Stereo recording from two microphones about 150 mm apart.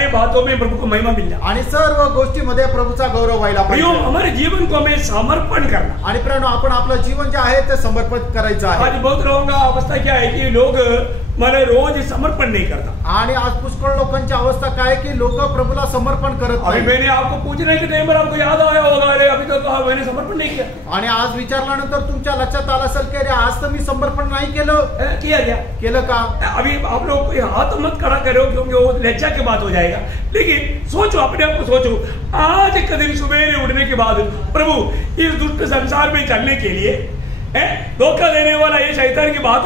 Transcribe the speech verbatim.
बातों में प्रभु को महिमा मिलना आणि सर्व गोष्टींमध्ये प्रभूचा गौरव व्हायला पाहिजे। हमारे जीवन को हमें समर्पण करना आणि प्रियो आपण आपलं जीवन जे आहे ते समर्पित करायचं आहे। आज बहुत लोगों का अवस्था क्या है कि लोग मला रोज समर्पण नहीं करता आणि आज पुष्कळ लोकांची अवस्था काय की लोक प्रभूला समर्पण करत नाही। मैंने आपको पूछने के टाइम पर आपको याद आया होगा अरे अभी तो मैंने समर्पण नहीं किया आणि आज विचारल्यानंतर तुमच्या लक्षात आलं असेल की अरे आज तर मी समर्पण नाही केलं किया क्या केलं का। अभी आप लोग हाथ मत खड़ा करो क्योंकि वो लज्जा की बात हो जाएगा, लेकिन सोचो अपने आप को सोचो आज एक दिन सुबह उठने के बाद प्रभु इस दुष्ट संसार में चलने के लिए धोखा देने वाला ये शैतान की बात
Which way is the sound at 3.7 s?
20° right (ahead or behind).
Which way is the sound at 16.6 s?
20° right (ahead or behind).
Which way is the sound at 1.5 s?
15° left (ahead or behind).